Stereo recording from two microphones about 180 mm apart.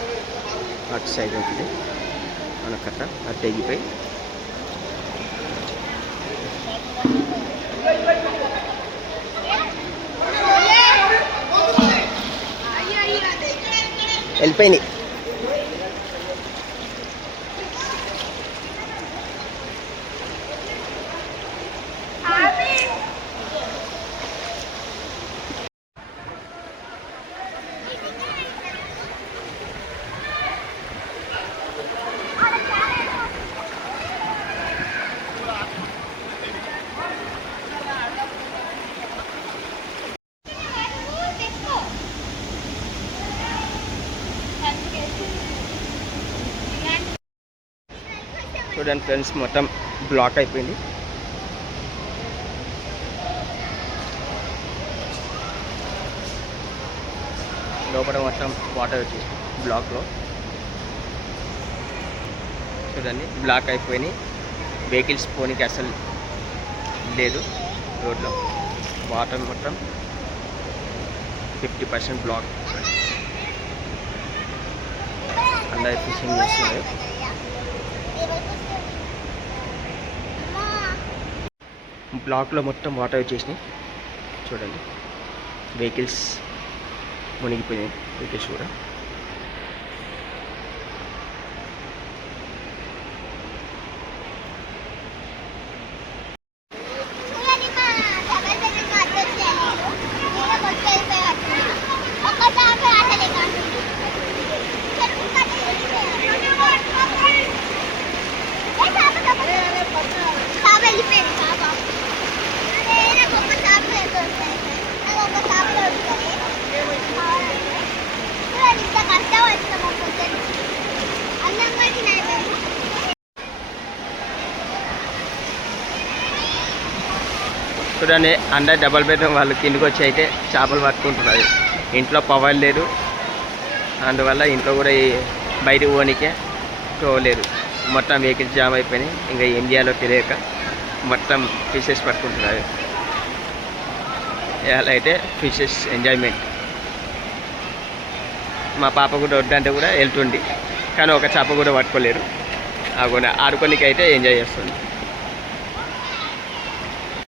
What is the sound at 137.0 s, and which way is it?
Speech, centre (ahead or behind).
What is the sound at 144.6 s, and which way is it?
Speech, 5° left (ahead or behind).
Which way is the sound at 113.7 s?
50° left (ahead or behind).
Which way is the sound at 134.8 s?
5° left (ahead or behind).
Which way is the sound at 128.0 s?
5° left (ahead or behind).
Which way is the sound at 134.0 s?
Centre (ahead or behind).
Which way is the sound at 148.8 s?
5° left (ahead or behind).